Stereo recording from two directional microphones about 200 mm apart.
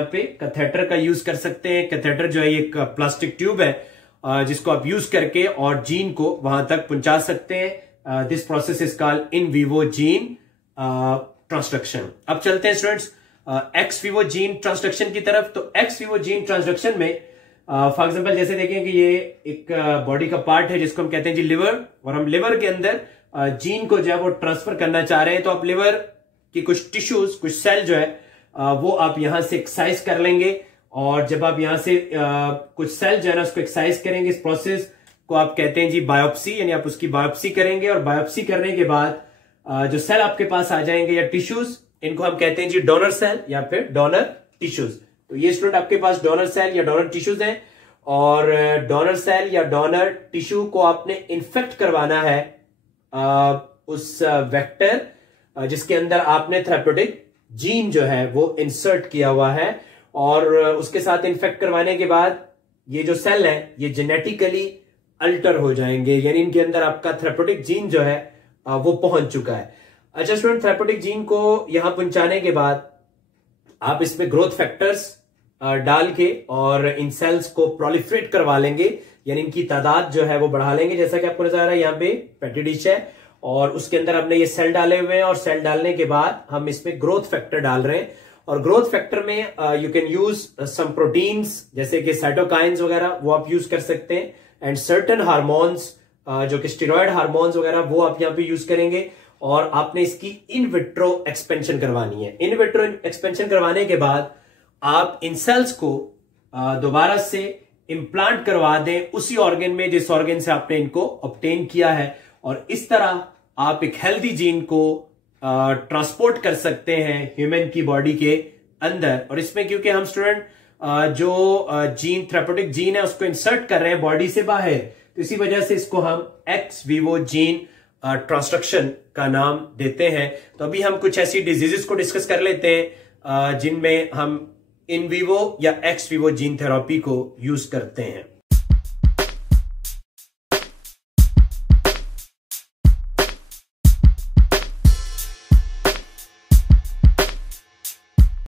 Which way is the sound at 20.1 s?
5° left (ahead or behind).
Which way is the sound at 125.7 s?
5° left (ahead or behind).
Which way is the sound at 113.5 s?
10° left (ahead or behind).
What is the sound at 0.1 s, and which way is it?
Speech, 5° left (ahead or behind).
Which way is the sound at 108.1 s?
5° left (ahead or behind).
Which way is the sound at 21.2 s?
5° left (ahead or behind).